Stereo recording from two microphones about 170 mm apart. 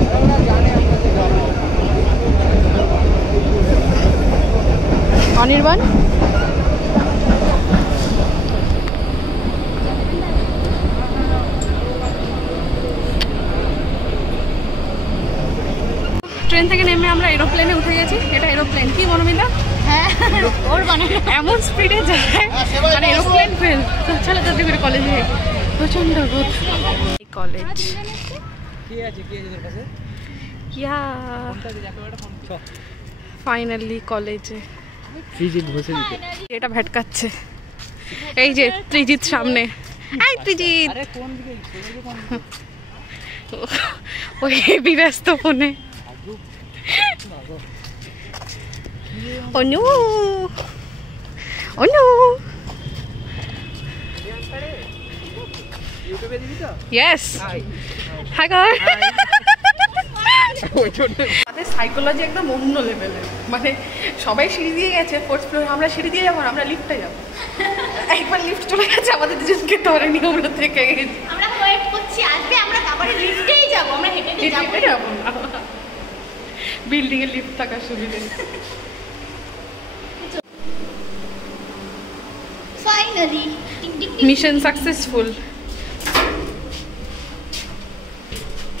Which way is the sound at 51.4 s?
10° right (ahead or behind).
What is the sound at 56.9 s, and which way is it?
Speech, centre (ahead or behind).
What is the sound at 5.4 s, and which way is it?
Vehicle, 15° right (ahead or behind).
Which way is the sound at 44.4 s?
5° right (ahead or behind).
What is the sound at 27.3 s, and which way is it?
Speech, 10° left (ahead or behind).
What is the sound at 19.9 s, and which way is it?
Vehicle, 10° right (ahead or behind).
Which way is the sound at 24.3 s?
Centre (ahead or behind).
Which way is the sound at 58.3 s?
5° right (ahead or behind).